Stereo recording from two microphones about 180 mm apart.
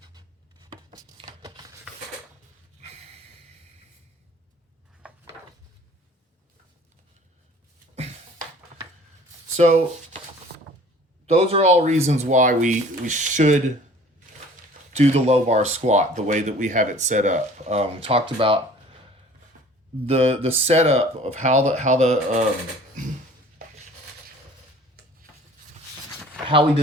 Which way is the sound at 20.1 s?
35° right (ahead or behind).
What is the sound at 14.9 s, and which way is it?
Speech, 40° right (ahead or behind).